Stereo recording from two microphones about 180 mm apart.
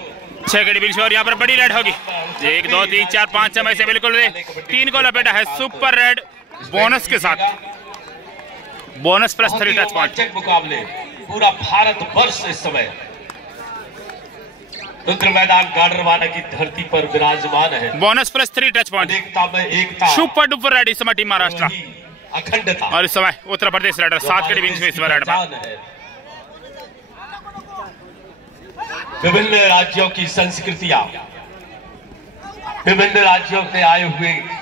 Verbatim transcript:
छह गड़ी बिल और यहाँ पर बड़ी रेड होगी। एक दो तीन चार पाँच समय से बिल्कुल तीन को लपेटा है सुपर रेड बोनस के साथ, bonus plus three touch point. मुकाबले पूरा भारत वर्ष इस समय रुद्र मैदान गाडरवाना की धरती पर विराजमान है। Bonus plus three touch point, एकता में एकता, सुपर डुपर रेड इस समय टीम महाराष्ट्र, अखंडता। और इस समय उत्तर प्रदेश रेडर सात के डिवीजन में इस समय रेड विभिन्न राज्यों की संस्कृतियां, विभिन्न राज्यों से आए हुए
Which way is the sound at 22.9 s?
5° left (ahead or behind).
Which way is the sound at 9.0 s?
10° left (ahead or behind).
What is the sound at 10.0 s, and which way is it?
A man's voice, 75° left (ahead or behind).